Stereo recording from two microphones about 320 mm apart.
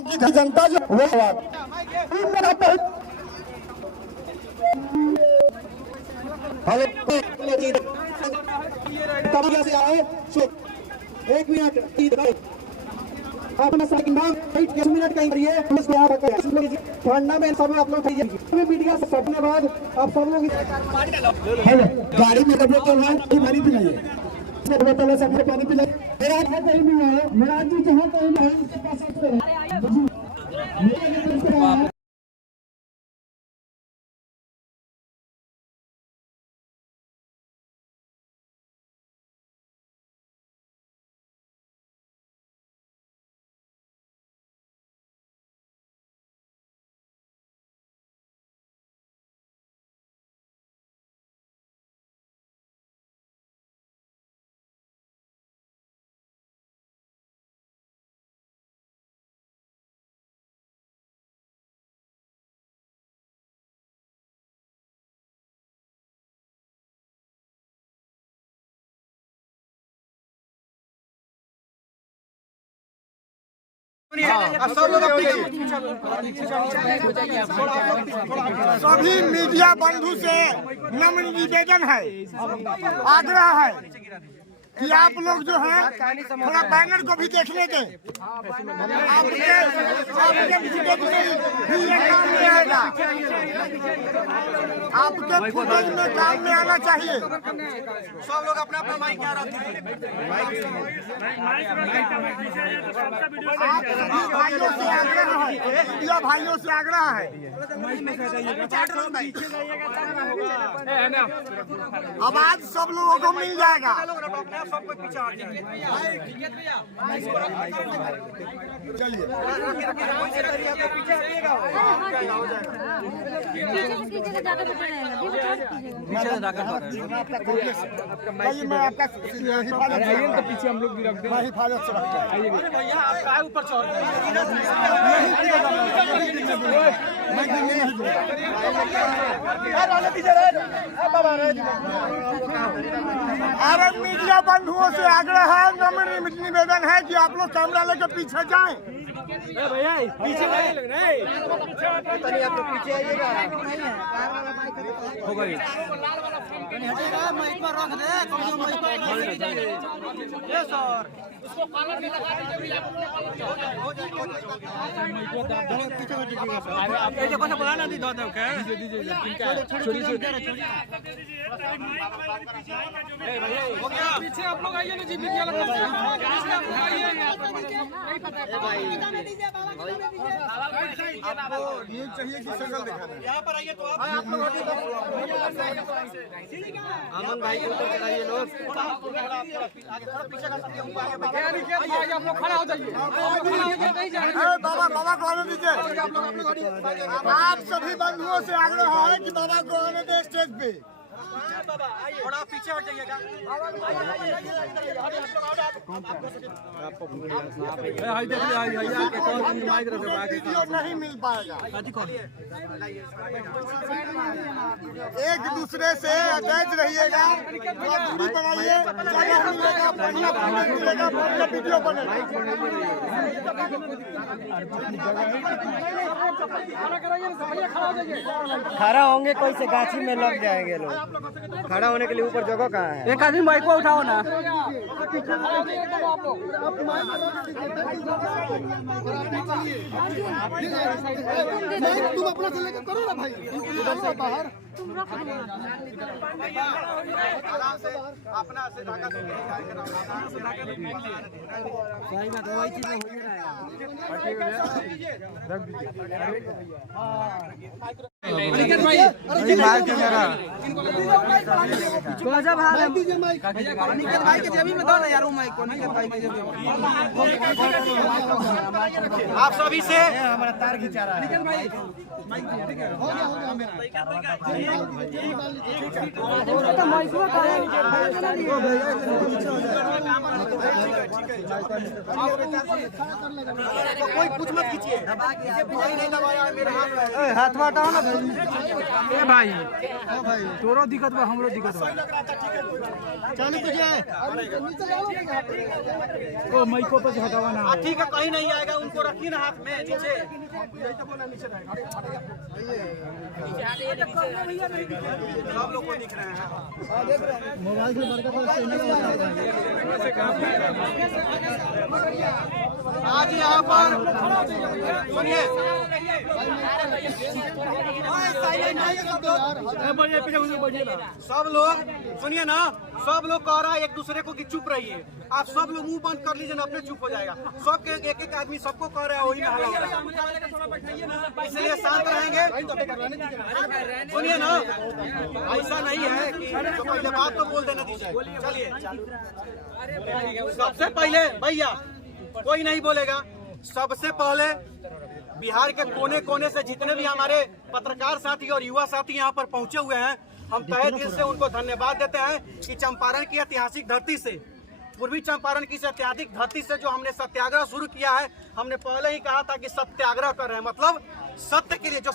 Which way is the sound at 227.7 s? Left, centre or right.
Centre.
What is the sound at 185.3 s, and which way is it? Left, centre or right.
Speech, left.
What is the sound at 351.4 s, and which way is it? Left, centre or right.
Speech, centre.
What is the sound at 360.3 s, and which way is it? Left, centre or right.
Speech, centre.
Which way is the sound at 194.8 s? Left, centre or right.
Centre.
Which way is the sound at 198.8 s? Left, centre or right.
Centre.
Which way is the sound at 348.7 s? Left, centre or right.
Centre.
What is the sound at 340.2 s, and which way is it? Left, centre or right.
A man's voice, centre.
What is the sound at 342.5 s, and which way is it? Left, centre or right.
Speech, centre.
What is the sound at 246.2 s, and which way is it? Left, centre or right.
Speech, centre.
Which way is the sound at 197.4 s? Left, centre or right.
Centre.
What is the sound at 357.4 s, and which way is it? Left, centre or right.
Speech, centre.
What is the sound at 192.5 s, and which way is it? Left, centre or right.
Speech, centre.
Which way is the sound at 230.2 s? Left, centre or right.
Centre.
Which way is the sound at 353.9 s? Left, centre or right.
Centre.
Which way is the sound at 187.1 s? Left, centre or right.
Centre.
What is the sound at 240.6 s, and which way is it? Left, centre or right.
A man's voice, right.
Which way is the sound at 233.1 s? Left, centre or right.
Centre.